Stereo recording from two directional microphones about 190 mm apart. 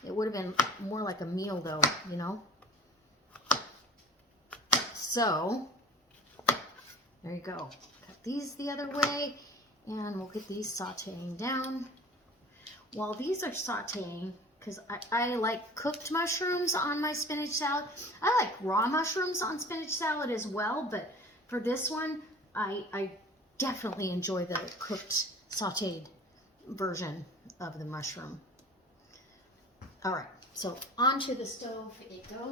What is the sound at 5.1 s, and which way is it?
Speech, 20° left (ahead or behind).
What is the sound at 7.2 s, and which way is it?
A woman's voice, 15° left (ahead or behind).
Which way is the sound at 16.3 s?
15° left (ahead or behind).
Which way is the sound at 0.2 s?
20° left (ahead or behind).